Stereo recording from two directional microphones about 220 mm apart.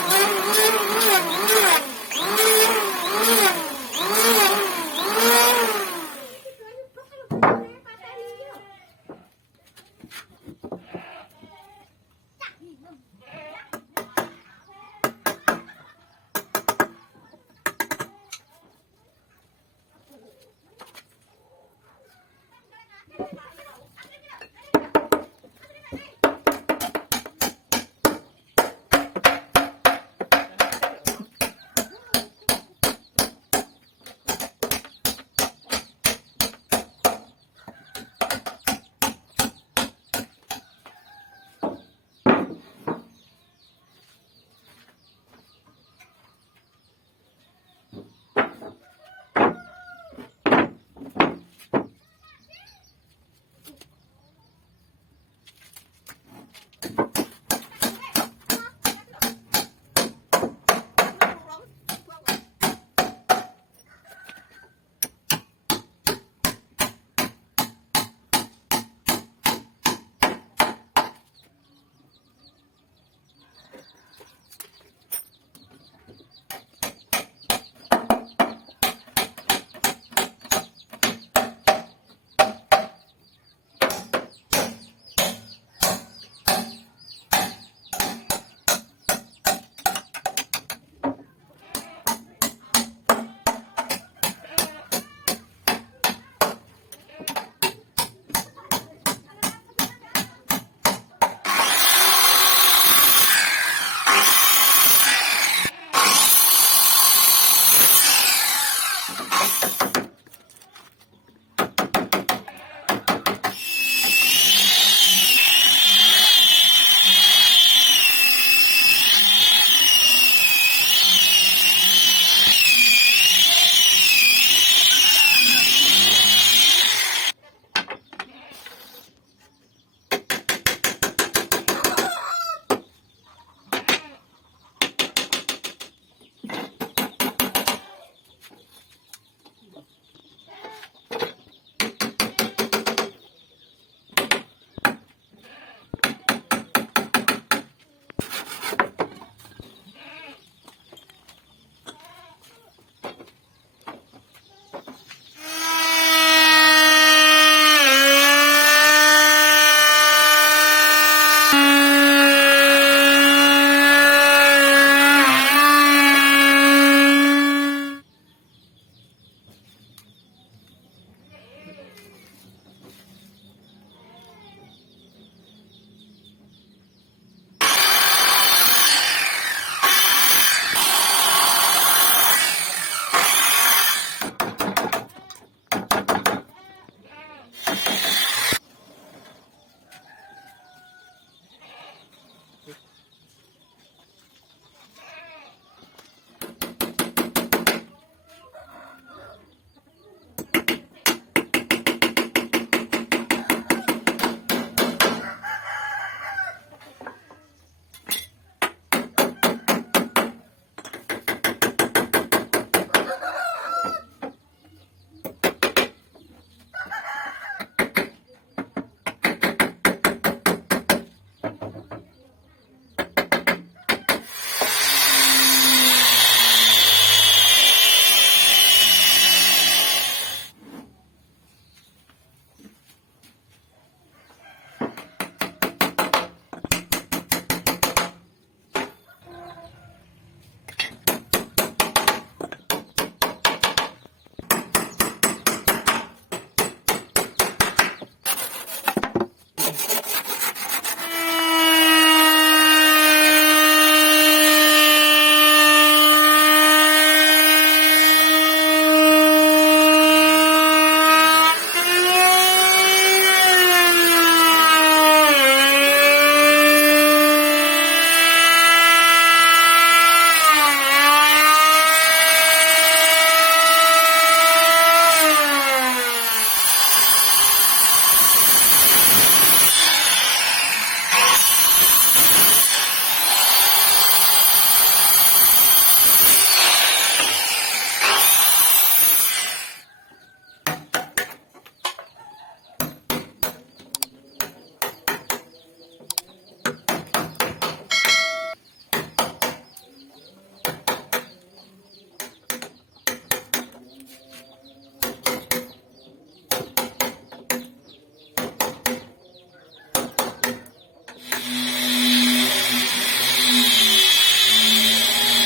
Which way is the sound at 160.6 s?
Centre (ahead or behind).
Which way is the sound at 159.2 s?
Centre (ahead or behind).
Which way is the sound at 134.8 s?
Centre (ahead or behind).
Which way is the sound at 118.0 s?
10° right (ahead or behind).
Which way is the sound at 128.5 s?
Centre (ahead or behind).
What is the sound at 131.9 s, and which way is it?
Chicken, centre (ahead or behind).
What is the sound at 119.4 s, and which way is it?
Tools, 10° right (ahead or behind).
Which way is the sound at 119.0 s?
15° right (ahead or behind).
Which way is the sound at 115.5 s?
10° right (ahead or behind).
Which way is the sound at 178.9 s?
Centre (ahead or behind).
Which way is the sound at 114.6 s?
Centre (ahead or behind).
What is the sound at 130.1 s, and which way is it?
Mechanisms, centre (ahead or behind).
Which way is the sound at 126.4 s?
Centre (ahead or behind).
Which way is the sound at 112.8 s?
Centre (ahead or behind).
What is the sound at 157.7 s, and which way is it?
Vehicle, centre (ahead or behind).